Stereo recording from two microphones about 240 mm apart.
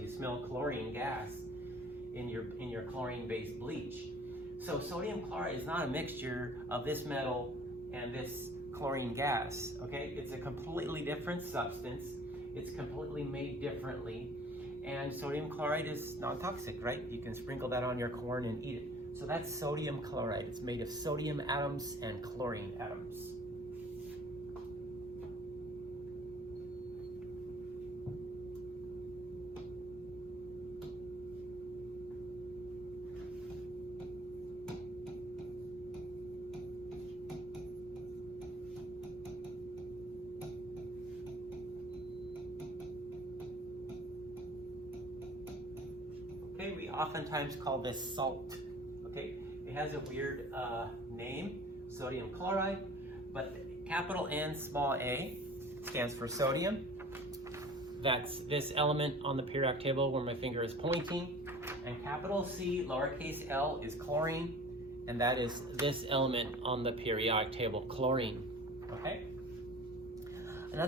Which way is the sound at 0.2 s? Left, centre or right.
Centre.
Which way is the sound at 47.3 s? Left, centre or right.
Centre.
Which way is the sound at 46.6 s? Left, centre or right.
Centre.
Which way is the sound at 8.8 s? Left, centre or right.
Centre.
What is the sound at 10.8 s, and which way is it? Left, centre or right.
Speech, centre.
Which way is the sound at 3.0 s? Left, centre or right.
Centre.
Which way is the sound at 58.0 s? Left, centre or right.
Right.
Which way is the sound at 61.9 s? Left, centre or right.
Centre.